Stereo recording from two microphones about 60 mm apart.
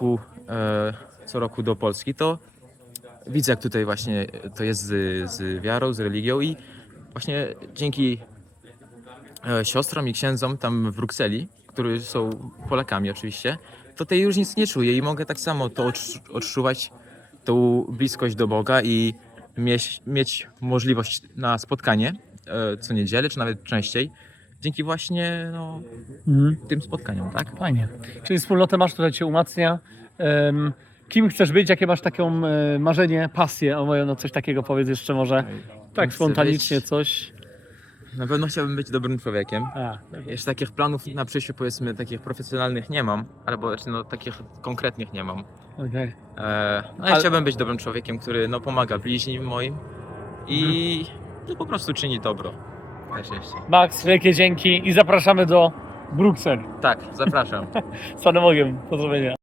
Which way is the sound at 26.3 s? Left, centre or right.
Right.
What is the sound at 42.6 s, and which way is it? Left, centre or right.
Speech, right.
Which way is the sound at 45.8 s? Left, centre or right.
Right.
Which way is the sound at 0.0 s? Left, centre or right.
Right.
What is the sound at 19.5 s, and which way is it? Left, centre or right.
Speech, right.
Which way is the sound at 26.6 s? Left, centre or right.
Right.